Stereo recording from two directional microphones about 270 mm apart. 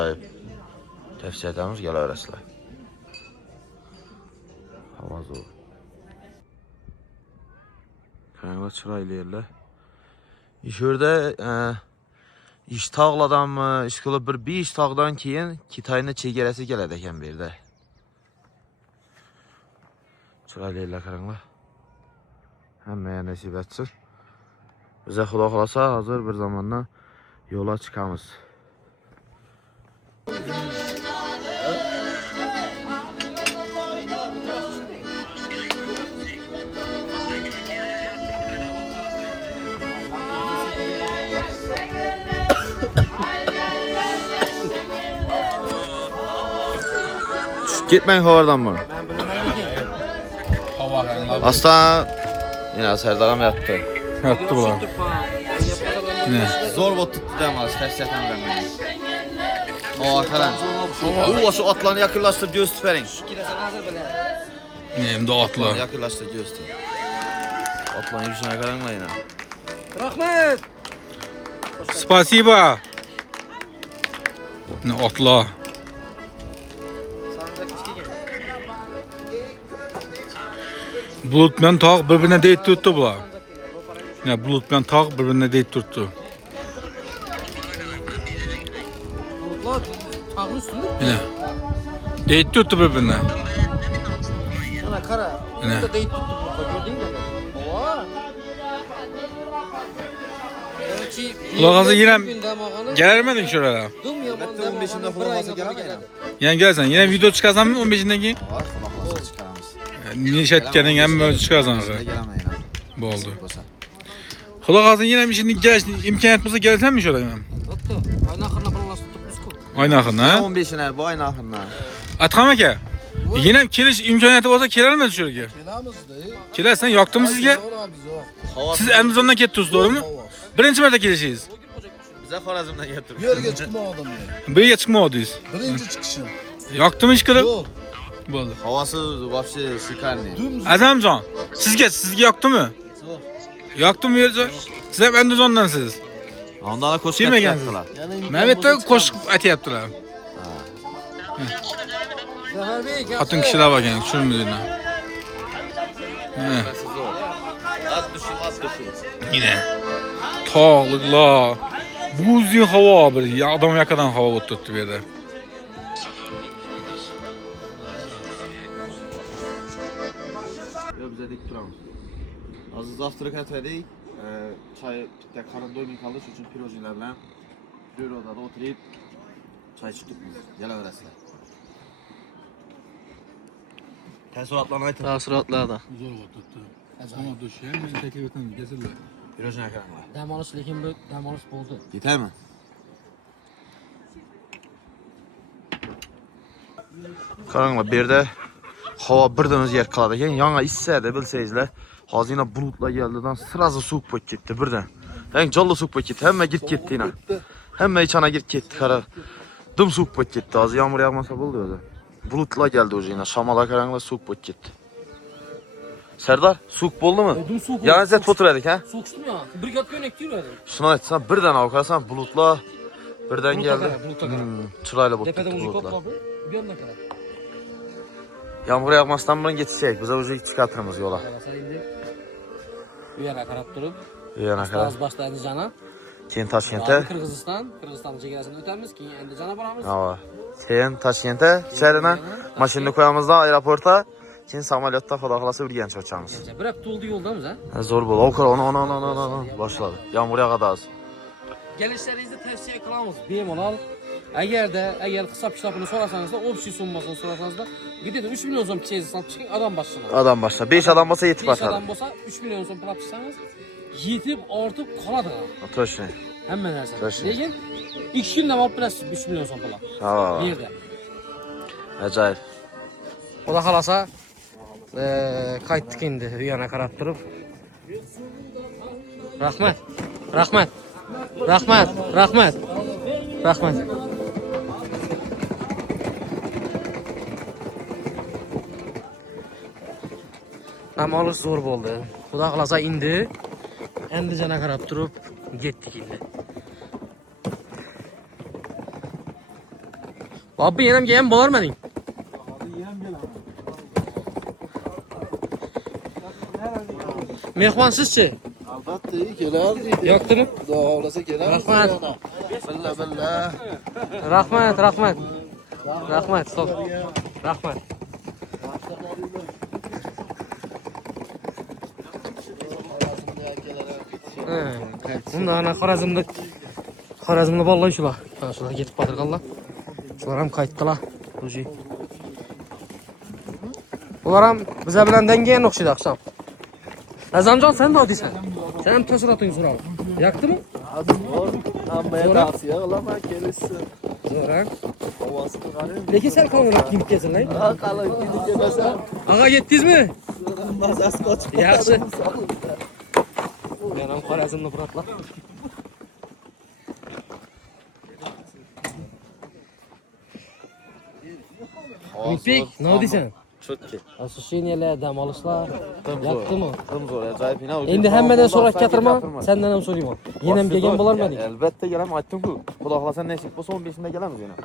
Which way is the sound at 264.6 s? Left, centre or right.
Right.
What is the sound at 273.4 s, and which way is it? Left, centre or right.
Speech, centre.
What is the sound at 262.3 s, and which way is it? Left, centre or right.
Speech, right.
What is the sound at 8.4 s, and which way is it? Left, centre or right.
Speech, centre.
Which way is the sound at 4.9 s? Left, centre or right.
Centre.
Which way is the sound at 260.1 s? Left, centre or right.
Centre.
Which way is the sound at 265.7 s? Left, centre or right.
Centre.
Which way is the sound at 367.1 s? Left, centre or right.
Centre.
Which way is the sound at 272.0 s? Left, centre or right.
Centre.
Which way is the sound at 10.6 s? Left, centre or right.
Centre.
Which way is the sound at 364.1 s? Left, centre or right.
Centre.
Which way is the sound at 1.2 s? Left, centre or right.
Centre.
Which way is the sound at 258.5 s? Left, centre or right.
Centre.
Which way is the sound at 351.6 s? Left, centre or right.
Left.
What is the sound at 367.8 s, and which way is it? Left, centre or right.
A man's voice, centre.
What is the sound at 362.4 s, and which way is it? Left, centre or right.
Speech, left.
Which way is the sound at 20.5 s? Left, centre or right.
Centre.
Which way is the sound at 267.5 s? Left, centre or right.
Right.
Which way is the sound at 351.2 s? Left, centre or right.
Left.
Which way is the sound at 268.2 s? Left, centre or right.
Centre.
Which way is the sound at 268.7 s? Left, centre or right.
Right.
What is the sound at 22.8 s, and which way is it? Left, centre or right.
Speech, centre.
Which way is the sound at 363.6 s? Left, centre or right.
Centre.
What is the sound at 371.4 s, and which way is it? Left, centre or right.
A man's voice, centre.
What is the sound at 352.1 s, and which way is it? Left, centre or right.
Clip-clop, centre.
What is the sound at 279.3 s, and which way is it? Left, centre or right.
Speech, right.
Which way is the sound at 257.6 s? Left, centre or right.
Right.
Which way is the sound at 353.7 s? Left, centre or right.
Left.